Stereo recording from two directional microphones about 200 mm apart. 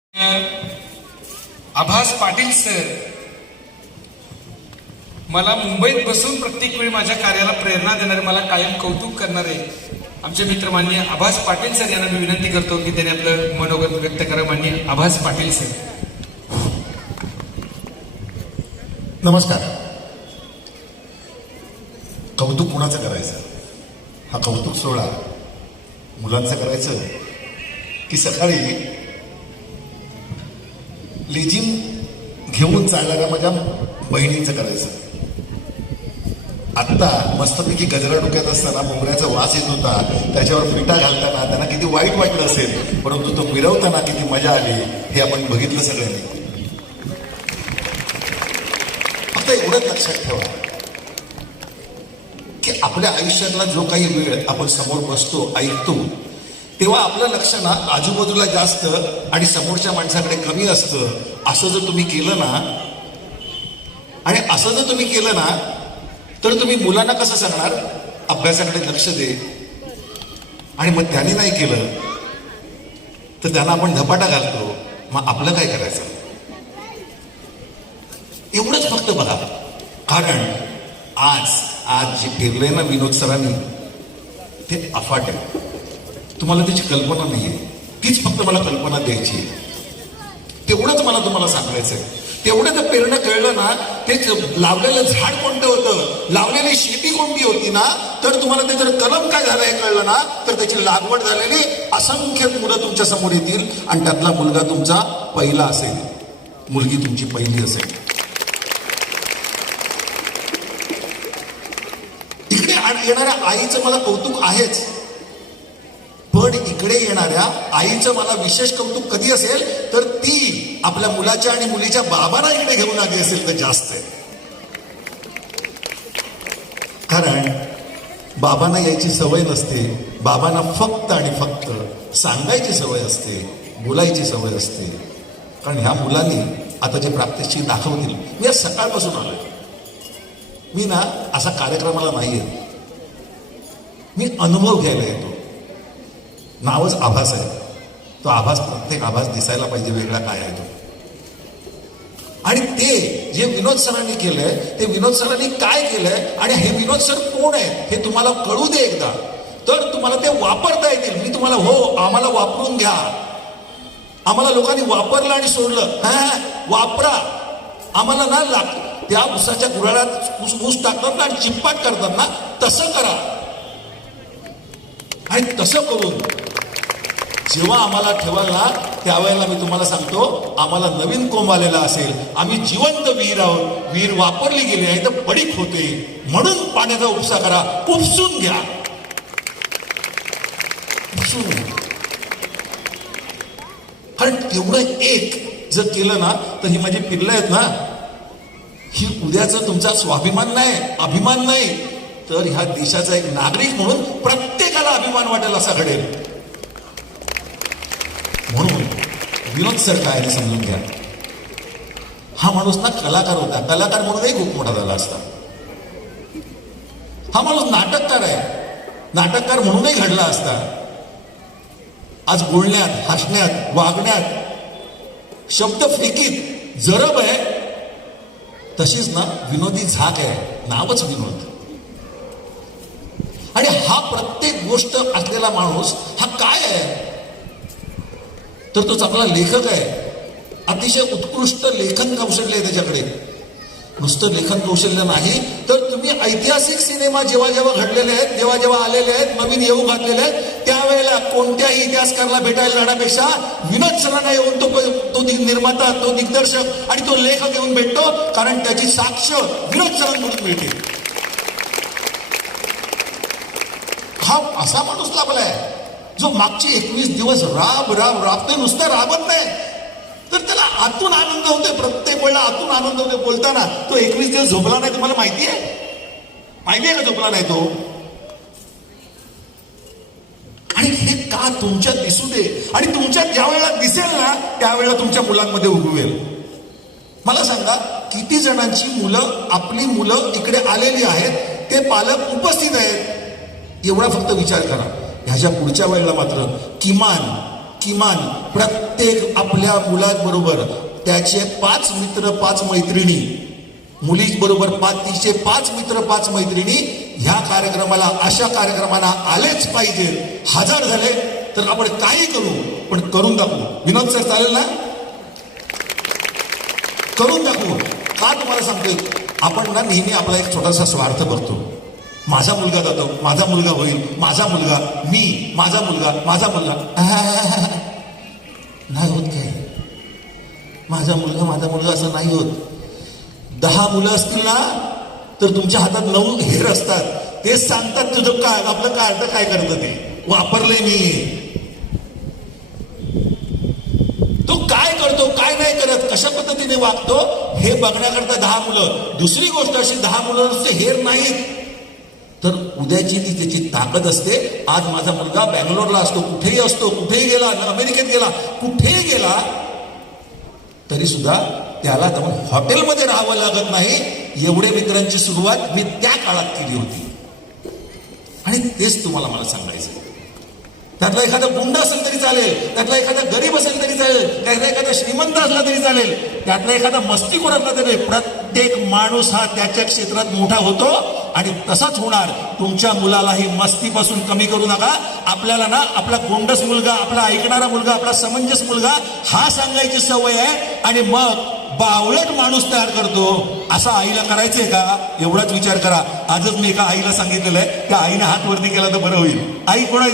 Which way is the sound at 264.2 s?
20° right (ahead or behind).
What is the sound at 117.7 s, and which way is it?
A man's voice, 15° right (ahead or behind).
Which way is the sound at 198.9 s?
20° right (ahead or behind).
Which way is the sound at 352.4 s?
20° right (ahead or behind).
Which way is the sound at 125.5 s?
50° left (ahead or behind).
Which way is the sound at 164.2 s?
15° right (ahead or behind).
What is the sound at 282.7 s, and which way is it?
A man's voice, 15° right (ahead or behind).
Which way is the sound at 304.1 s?
15° right (ahead or behind).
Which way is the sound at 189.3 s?
60° left (ahead or behind).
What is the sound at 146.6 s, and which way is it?
A man's voice, 20° right (ahead or behind).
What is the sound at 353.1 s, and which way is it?
A man's voice, 20° right (ahead or behind).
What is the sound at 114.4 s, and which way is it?
A man's voice, 15° right (ahead or behind).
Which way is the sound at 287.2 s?
15° right (ahead or behind).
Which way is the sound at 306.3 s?
20° right (ahead or behind).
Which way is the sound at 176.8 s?
55° left (ahead or behind).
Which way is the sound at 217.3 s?
20° right (ahead or behind).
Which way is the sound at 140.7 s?
15° right (ahead or behind).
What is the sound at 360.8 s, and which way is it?
A man's voice, 20° right (ahead or behind).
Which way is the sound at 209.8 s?
20° right (ahead or behind).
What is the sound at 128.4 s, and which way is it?
A man's voice, 20° right (ahead or behind).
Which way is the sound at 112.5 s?
20° right (ahead or behind).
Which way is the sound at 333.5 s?
20° right (ahead or behind).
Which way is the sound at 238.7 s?
20° right (ahead or behind).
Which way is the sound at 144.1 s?
20° right (ahead or behind).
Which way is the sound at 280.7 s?
15° right (ahead or behind).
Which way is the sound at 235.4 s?
20° right (ahead or behind).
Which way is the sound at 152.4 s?
15° right (ahead or behind).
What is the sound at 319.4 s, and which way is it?
A man's voice, 20° right (ahead or behind).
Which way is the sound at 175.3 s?
20° right (ahead or behind).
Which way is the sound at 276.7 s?
10° right (ahead or behind).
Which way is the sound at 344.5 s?
20° right (ahead or behind).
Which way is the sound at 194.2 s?
15° right (ahead or behind).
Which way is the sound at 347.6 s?
20° right (ahead or behind).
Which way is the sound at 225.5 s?
20° right (ahead or behind).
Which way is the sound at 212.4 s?
20° right (ahead or behind).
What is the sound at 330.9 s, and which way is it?
A man's voice, 20° right (ahead or behind).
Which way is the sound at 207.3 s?
50° left (ahead or behind).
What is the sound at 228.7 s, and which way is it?
A man's voice, 20° right (ahead or behind).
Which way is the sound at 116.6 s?
15° right (ahead or behind).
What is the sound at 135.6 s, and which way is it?
A man's voice, 20° right (ahead or behind).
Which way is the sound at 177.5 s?
20° right (ahead or behind).